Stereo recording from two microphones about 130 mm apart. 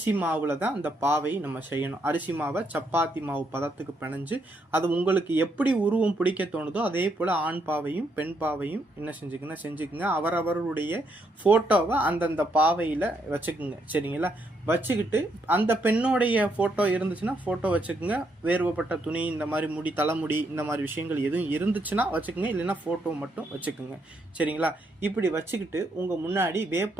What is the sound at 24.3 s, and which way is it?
Speech, 10° right (ahead or behind).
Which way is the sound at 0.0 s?
10° right (ahead or behind).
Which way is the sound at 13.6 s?
15° right (ahead or behind).